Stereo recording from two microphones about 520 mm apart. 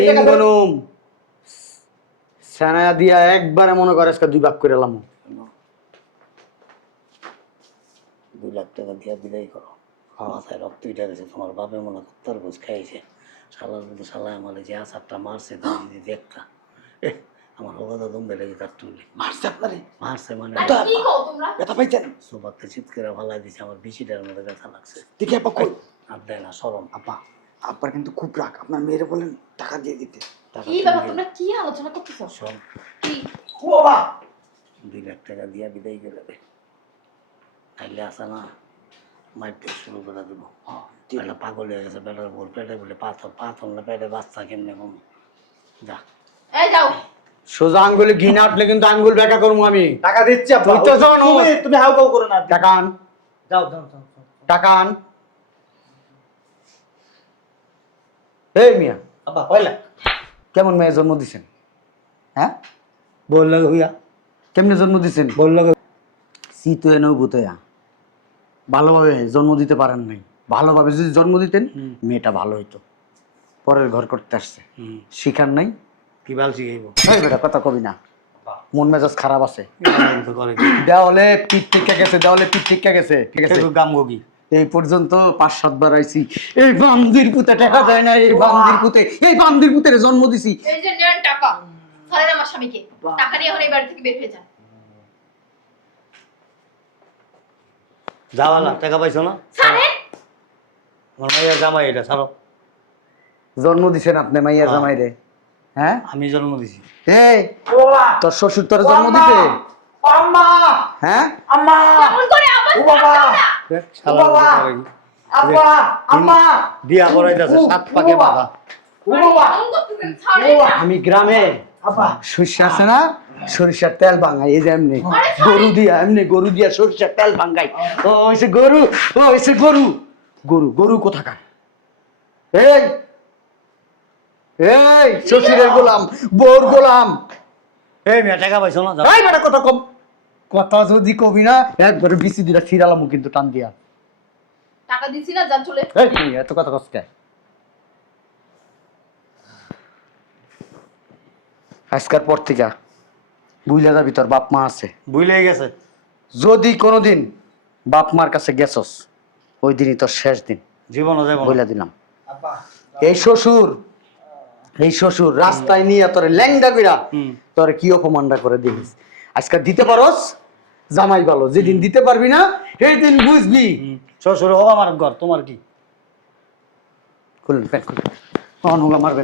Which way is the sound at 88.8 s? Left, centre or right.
Left.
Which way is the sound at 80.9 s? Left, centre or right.
Left.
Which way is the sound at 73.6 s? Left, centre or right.
Left.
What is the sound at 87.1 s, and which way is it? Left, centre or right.
Speech, left.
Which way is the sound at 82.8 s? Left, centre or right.
Left.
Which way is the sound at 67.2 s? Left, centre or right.
Left.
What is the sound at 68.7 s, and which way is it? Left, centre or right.
A man's voice, left.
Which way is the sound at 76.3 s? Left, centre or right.
Right.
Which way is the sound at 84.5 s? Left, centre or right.
Left.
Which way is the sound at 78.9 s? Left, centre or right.
Left.